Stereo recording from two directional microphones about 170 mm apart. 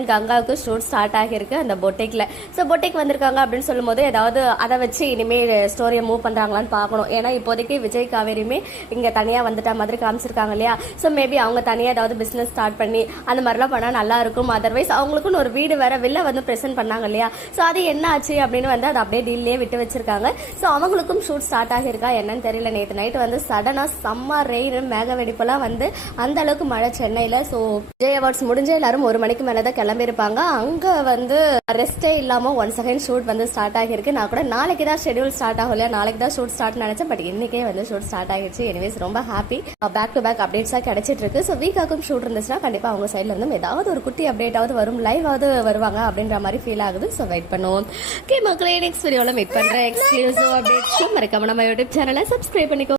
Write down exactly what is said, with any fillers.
கங்காவுக்கு store start ஆகிருக்கு அந்த பொட்டிக்கில். So boutique வந்திருக்காங்க அப்படின்னு சொல்லும் போது ஏதாவது அதை வச்சு இனிமேல் ஸ்டோரியை மூவ் பண்ணுறாங்களான்னு பார்க்கணும். ஏன்னா இப்போதைக்கு விஜய் காவேரியுமே இங்கே தனியாக வந்துட்ட மாதிரி காமிச்சிருக்காங்க இல்லையா. ஸோ மேபி அவங்க தனியாக ஏதாவது பிஸ்னஸ் ஸ்டார்ட் பண்ணி அந்த மாதிரிலாம் பண்ணால் நல்லா இருக்கும். அதர்வைஸ் அவங்களுக்குன்னு ஒரு வீடு வேற வெளில வந்து ப்ரெசென்ட் பண்ணாங்க இல்லையா. ஸோ அது என்ன ஆச்சு அப்படின்னு வந்து அதை அப்படியே டீல்லே விட்டு வச்சிருக்காங்க. ஸோ அவங்களுக்கும் ஷூட் ஸ்டார்ட் ஆகிருக்கா என்னன்னு தெரியல. நேற்று நைட்டு வந்து சடனாக செம்ம ரெயின் மேக வெடிப்பெல்லாம் வந்து அந்த அளவுக்கு மழை சென்னையில். ஸோ விஜய் அவார்ட்ஸ் முடிஞ்ச எல்லாரும் ஒரு மணிக்கு மேலே தான் கிளம்பியிருப்பாங்க. அங்க வந்து ரெஸ்டே இல்லாம ஒன் செகண்ட் ஷூட் வந்து ஸ்டார்ட் ஆகிருக்கு. நான் கூட நாளைக்கு தான் ஷெடியூல் ஸ்டார்ட் ஆகும் இல்லையா, நாளைக்கு தான் ஷூட் ஸ்டார்ட் நினைச்சேன். பட் இன்னைக்கே வந்து ஷூட் ஸ்டார்ட் ஆகிடுச்சு. எனிவேஸ் ரொம்ப ஹாப்பி. பேக் டு பேக் அப்டேட்ஸா கிடைச்சிட்டு இருக்கு. ஸோ வீக்காக்கும் ஷூட் இருந்துச்சுன்னா கண்டிப்பா அவங்க சைட்ல இருந்து ஏதாவது ஒரு குட்டி அப்டேட்டாவது வரும், லைவ் ஆவது வருவாங்க அப்படின்ற மாதிரி ஃபீல் ஆகுது. ஸோ வெயிட் பண்ணுவோம். ஓகே மக்களே, நெக்ஸ்ட் வீடியோல மீட் பண்றேன். எக்ஸ்க்ளூசிவ் அப்டேட்ஸ் மறக்காம நம்ம யூடியூப் சேனலை சப்ஸ்கிரைப் பண்ணிக்கோ.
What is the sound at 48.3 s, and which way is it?
A child's voice, 40° right (ahead or behind).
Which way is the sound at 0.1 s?
5° right (ahead or behind).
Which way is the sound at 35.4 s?
15° right (ahead or behind).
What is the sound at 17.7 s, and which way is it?
A woman's voice, 10° right (ahead or behind).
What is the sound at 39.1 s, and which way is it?
A woman's voice, 20° right (ahead or behind).